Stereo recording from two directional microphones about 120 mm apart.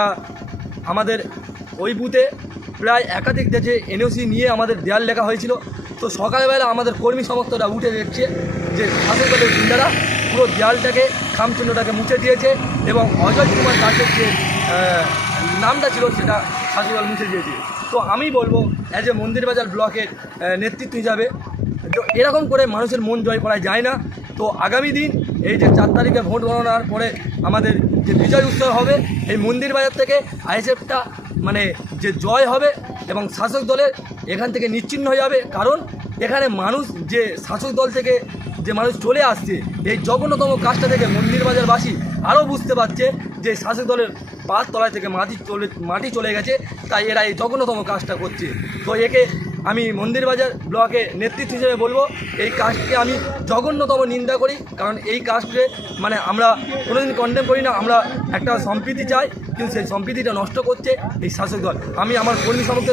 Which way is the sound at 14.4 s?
90° left.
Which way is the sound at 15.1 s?
60° left (ahead or behind).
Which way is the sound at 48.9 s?
25° right (ahead or behind).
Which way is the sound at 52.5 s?
Centre (ahead or behind).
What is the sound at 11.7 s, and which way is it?
Speech, 20° left (ahead or behind).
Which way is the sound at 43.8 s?
20° right (ahead or behind).